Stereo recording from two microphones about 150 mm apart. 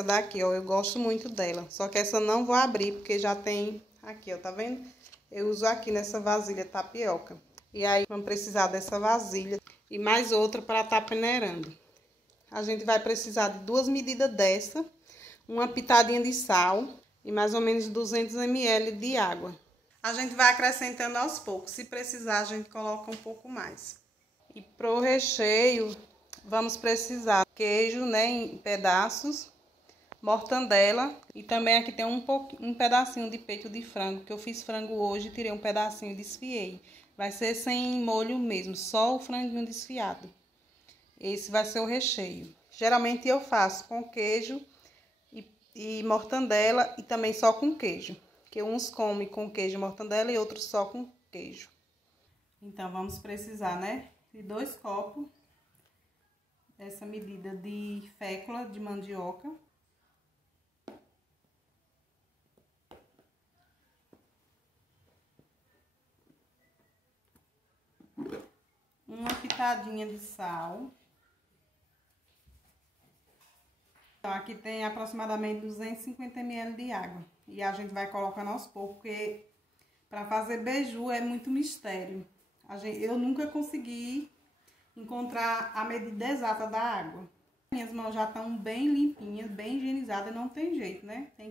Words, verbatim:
daqui, ó, eu gosto muito dela. Só que essa não vou abrir, porque já tem aqui, ó, tá vendo? Eu uso aqui nessa vasilha tapioca. E aí, vamos precisar dessa vasilha e mais outra para estar peneirando. A gente vai precisar de duas medidas dessa, uma pitadinha de sal e mais ou menos duzentos mililitros de água. A gente vai acrescentando aos poucos. Se precisar, a gente coloca um pouco mais. E pro recheio, vamos precisar queijo, né, em pedaços, mortandela e também aqui tem um, pouquinho, um pedacinho de peito de frango, que eu fiz frango hoje, tirei um pedacinho e desfiei. Vai ser sem molho mesmo, só o franguinho desfiado. Esse vai ser o recheio. Geralmente eu faço com queijo e, e mortandela e também só com queijo. Que uns comem com queijo e mortandela e outros só com queijo. Então, vamos precisar, né, de dois copos dessa medida de fécula de mandioca. Uma pitadinha de sal. Então, aqui tem aproximadamente duzentos e cinquenta mililitros de água. E a gente vai colocando aos poucos, porque para fazer beiju é muito mistério. A gente, eu nunca consegui encontrar a medida exata da água. Minhas mãos já estão bem limpinhas, bem higienizadas, não tem jeito, né? Tem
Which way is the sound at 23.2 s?
10° left (ahead or behind).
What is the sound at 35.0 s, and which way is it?
Speech, 20° left (ahead or behind).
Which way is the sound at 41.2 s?
20° left (ahead or behind).